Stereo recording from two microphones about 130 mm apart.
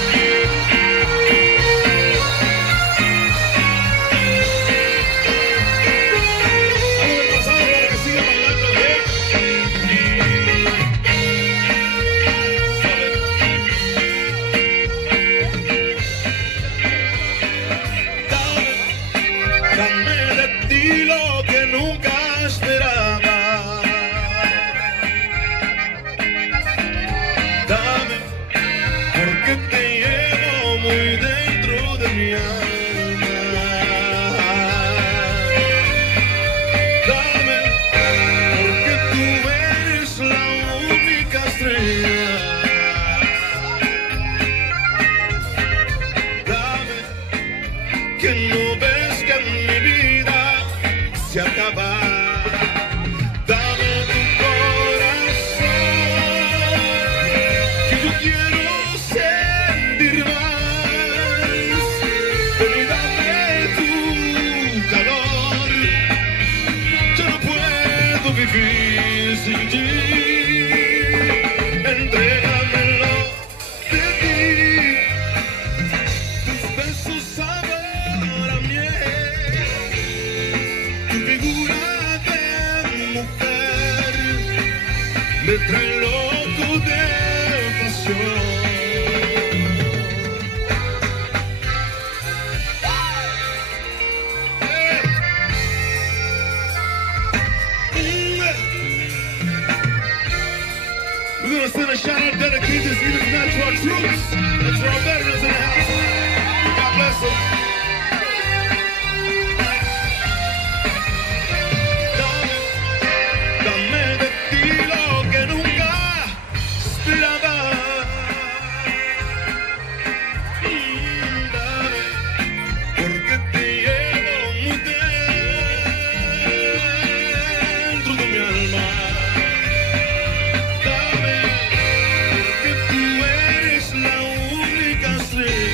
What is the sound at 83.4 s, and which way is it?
Music, 35° right (ahead or behind).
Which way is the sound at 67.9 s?
20° right (ahead or behind).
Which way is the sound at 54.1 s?
20° right (ahead or behind).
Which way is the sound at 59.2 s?
20° right (ahead or behind).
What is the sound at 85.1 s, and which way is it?
Music, 35° right (ahead or behind).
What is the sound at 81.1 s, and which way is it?
Music, 35° right (ahead or behind).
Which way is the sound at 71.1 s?
25° right (ahead or behind).